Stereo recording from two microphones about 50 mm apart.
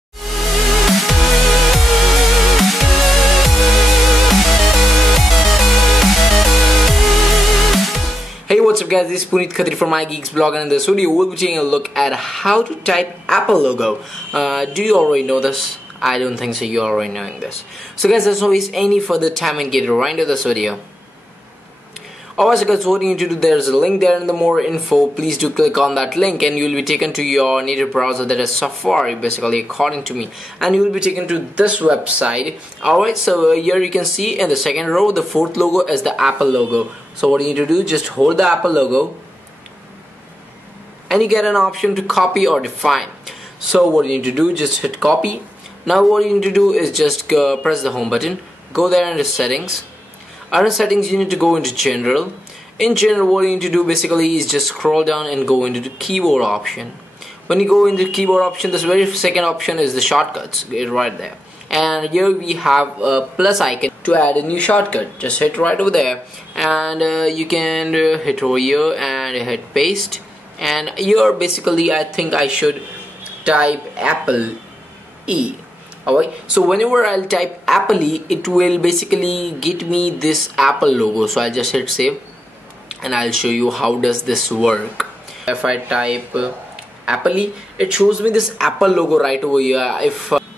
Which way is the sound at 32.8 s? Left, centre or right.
Centre.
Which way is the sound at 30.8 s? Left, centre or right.
Centre.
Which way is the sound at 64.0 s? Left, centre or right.
Left.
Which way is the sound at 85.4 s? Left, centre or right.
Centre.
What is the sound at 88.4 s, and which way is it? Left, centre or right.
Speech, centre.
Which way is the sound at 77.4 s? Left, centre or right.
Centre.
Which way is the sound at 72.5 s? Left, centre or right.
Right.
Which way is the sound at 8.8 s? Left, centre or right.
Centre.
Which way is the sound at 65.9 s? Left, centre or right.
Centre.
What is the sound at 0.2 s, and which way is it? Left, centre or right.
Music, centre.